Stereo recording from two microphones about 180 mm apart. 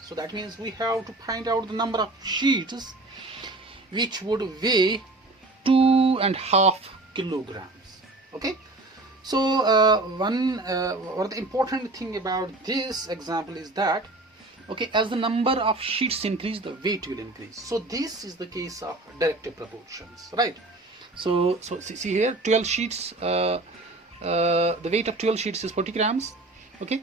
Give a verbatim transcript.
So that means we have to find out the number of sheets which would weigh two and a half kilograms. Okay. So uh, one uh, or the important thing about this example is that, okay, as the number of sheets increase, the weight will increase. So this is the case of directive proportions, right? So so see, see here, twelve sheets. Uh, uh, the weight of twelve sheets is forty grams. Okay.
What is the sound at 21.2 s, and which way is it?
Speech, 30° right (ahead or behind).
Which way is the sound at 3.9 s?
25° right (ahead or behind).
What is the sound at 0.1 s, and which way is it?
Speech, 20° right (ahead or behind).